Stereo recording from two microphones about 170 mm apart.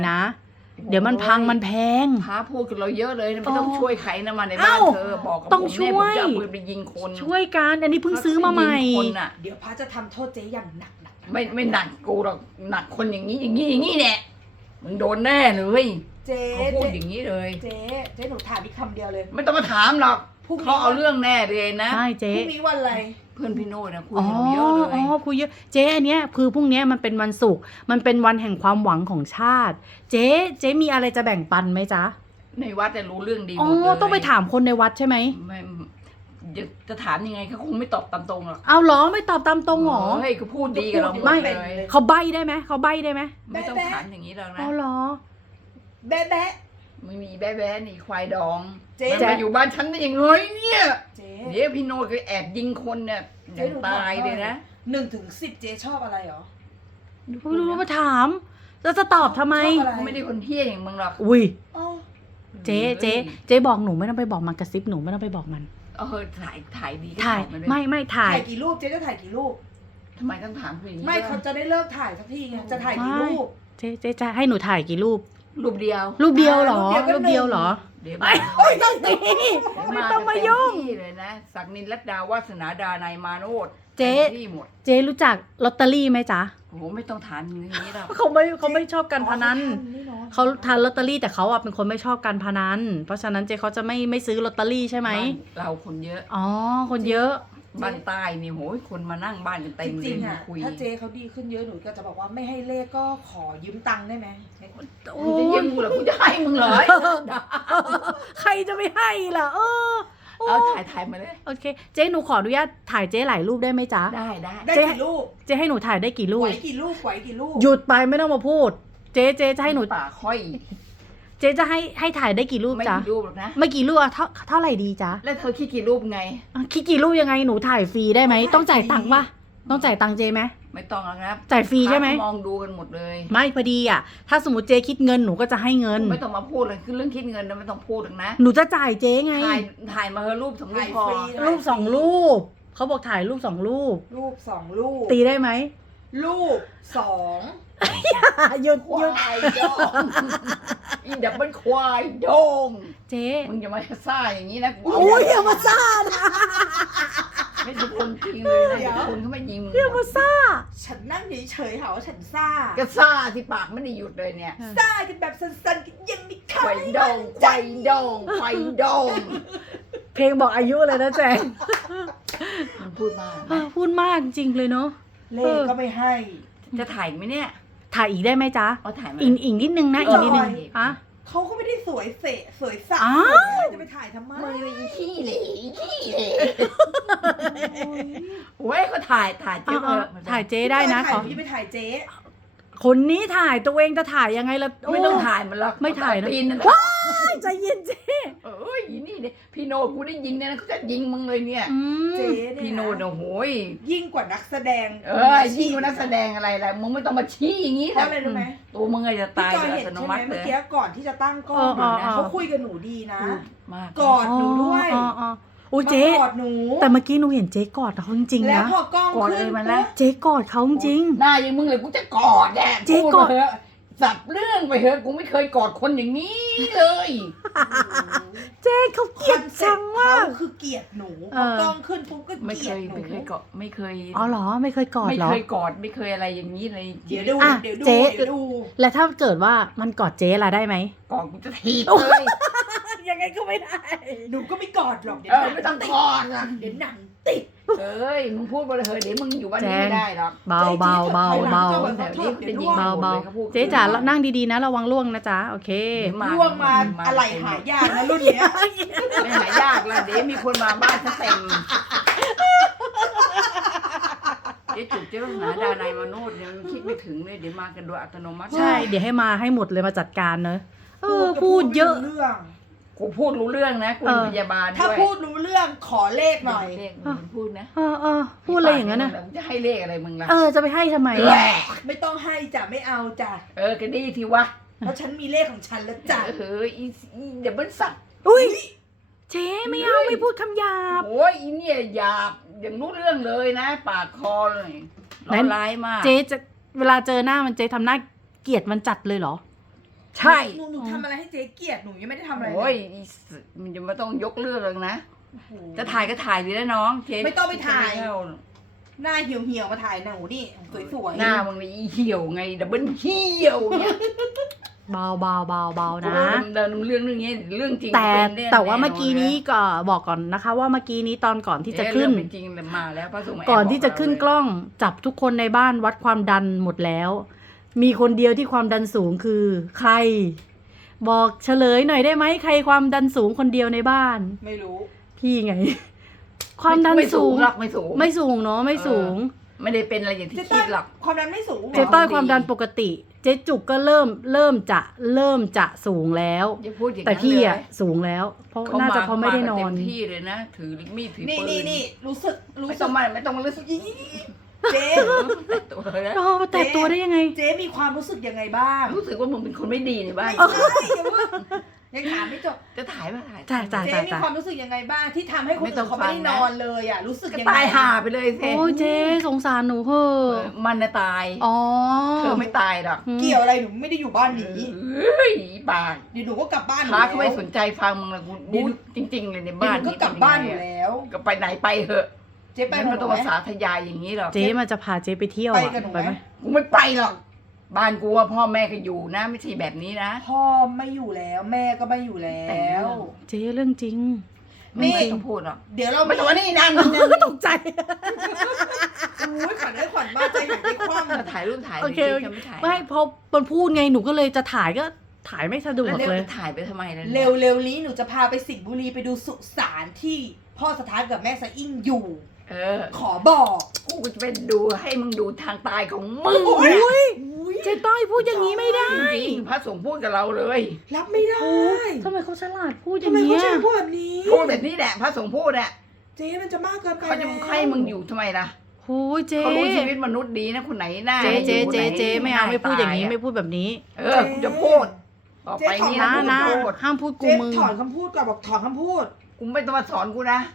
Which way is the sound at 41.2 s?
20° right (ahead or behind).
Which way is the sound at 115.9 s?
10° right (ahead or behind).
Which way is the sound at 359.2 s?
5° right (ahead or behind).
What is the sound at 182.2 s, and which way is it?
A woman's voice, 55° right (ahead or behind).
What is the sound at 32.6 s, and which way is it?
Speech, 5° right (ahead or behind).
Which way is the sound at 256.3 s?
50° right (ahead or behind).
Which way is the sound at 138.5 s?
5° left (ahead or behind).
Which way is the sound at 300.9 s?
90° right.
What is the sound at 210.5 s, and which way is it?
Speech, 50° right (ahead or behind).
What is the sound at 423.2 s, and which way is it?
Speech, centre (ahead or behind).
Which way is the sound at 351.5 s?
50° right (ahead or behind).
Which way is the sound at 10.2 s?
35° right (ahead or behind).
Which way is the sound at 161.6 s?
50° right (ahead or behind).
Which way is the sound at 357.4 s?
50° right (ahead or behind).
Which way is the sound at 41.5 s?
5° right (ahead or behind).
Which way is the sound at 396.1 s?
10° right (ahead or behind).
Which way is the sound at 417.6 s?
5° right (ahead or behind).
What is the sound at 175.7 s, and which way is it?
A woman's voice, 50° right (ahead or behind).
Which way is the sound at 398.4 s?
5° right (ahead or behind).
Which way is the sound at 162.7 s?
15° right (ahead or behind).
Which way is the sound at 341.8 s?
10° right (ahead or behind).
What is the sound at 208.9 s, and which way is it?
A woman's voice, 15° right (ahead or behind).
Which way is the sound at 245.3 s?
10° right (ahead or behind).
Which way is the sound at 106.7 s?
5° right (ahead or behind).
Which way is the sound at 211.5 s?
10° right (ahead or behind).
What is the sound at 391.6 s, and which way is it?
Speech, 55° right (ahead or behind).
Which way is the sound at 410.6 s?
55° right (ahead or behind).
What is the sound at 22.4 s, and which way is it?
A woman's voice, 50° right (ahead or behind).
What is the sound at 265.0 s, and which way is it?
A woman's voice, 5° right (ahead or behind).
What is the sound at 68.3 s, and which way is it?
Speech, 55° right (ahead or behind).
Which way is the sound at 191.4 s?
55° right (ahead or behind).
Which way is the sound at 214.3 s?
10° right (ahead or behind).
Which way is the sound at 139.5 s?
10° right (ahead or behind).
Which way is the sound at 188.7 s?
5° right (ahead or behind).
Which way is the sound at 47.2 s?
5° right (ahead or behind).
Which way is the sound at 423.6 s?
80° right.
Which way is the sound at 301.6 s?
80° right.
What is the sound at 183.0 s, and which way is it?
Speech, 5° right (ahead or behind).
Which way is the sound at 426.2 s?
80° right.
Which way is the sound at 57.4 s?
Centre (ahead or behind).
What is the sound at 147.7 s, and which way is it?
A woman's voice, 5° right (ahead or behind).